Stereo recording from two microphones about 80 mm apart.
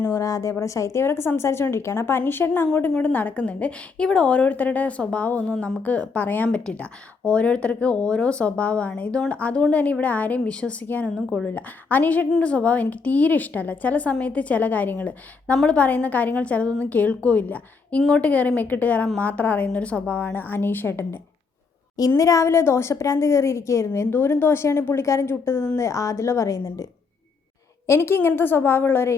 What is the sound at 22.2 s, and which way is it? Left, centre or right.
A woman's voice, left.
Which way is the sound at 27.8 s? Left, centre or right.
Left.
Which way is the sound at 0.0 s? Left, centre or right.
Left.